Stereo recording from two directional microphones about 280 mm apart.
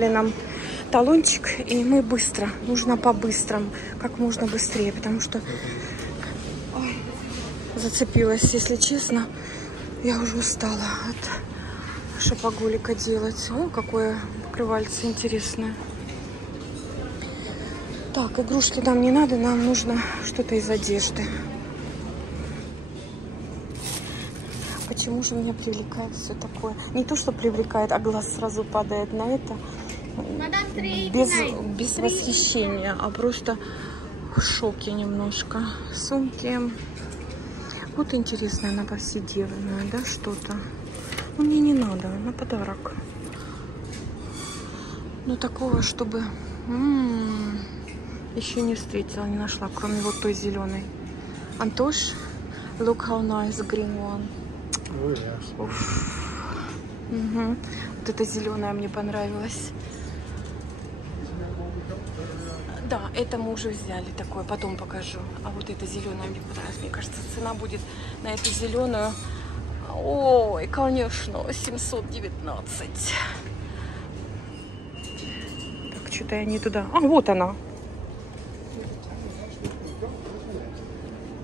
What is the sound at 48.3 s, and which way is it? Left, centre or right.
Speech, centre.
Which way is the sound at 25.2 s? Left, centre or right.
Centre.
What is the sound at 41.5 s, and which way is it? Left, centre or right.
Speech, centre.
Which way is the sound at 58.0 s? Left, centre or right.
Centre.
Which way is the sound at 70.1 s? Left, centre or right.
Centre.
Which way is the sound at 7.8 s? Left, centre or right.
Centre.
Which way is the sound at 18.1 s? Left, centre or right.
Centre.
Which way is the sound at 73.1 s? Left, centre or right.
Centre.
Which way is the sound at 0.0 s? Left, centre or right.
Centre.